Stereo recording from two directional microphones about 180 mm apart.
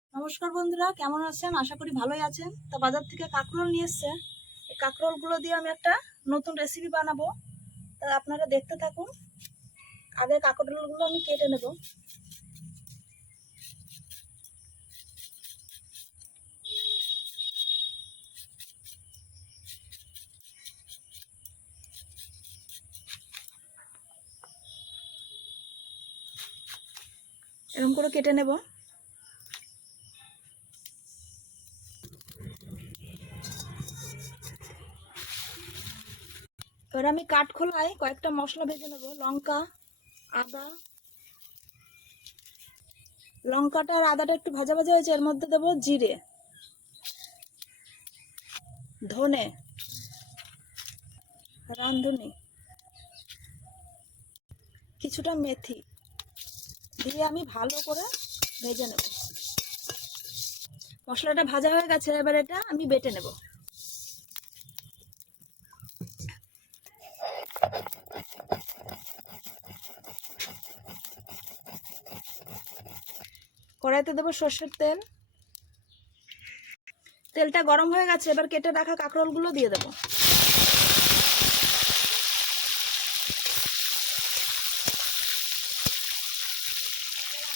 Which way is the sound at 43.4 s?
35° left (ahead or behind).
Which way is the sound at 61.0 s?
45° left (ahead or behind).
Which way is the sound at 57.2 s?
35° left (ahead or behind).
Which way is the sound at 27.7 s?
60° right (ahead or behind).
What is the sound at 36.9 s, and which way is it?
Speech, 40° left (ahead or behind).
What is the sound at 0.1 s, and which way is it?
Speech, 10° right (ahead or behind).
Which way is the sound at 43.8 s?
35° left (ahead or behind).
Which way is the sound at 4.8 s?
15° right (ahead or behind).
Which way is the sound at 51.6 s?
35° left (ahead or behind).